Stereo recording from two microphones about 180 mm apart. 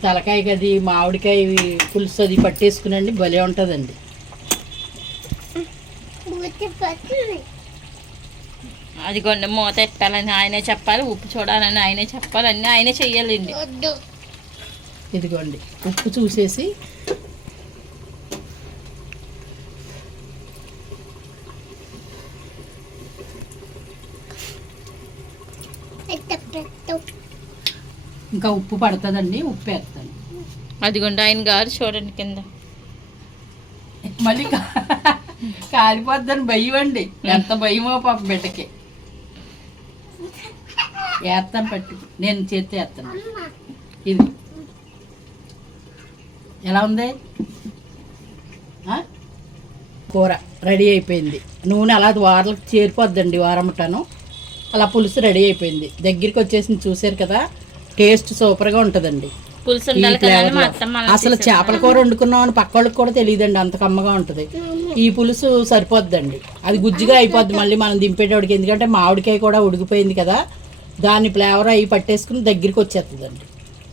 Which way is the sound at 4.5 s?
Centre (ahead or behind).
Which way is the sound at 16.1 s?
50° right (ahead or behind).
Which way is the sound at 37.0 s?
5° right (ahead or behind).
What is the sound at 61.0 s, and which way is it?
Speech, 55° right (ahead or behind).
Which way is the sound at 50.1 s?
50° right (ahead or behind).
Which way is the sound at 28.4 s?
10° right (ahead or behind).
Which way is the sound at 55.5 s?
45° right (ahead or behind).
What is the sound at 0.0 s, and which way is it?
A woman's voice, 30° right (ahead or behind).